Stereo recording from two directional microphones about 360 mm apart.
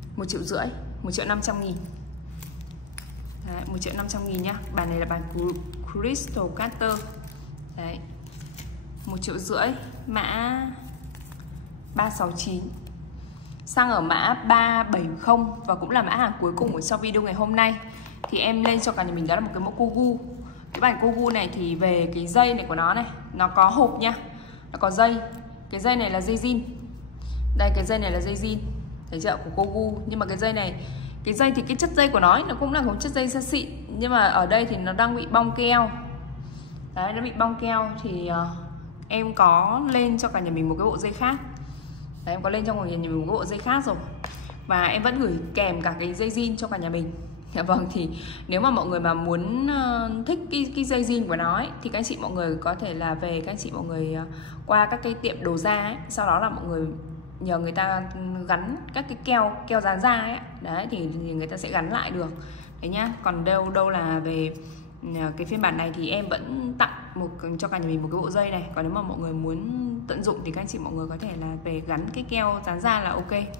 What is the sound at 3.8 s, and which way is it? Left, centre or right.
A woman's voice, left.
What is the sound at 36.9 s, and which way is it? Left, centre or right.
A woman's voice, centre.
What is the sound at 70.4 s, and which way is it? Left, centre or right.
A woman's voice, centre.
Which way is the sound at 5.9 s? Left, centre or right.
Centre.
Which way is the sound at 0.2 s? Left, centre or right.
Centre.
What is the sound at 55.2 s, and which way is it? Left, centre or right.
A woman's voice, centre.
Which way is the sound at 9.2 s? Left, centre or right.
Centre.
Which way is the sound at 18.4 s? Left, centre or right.
Centre.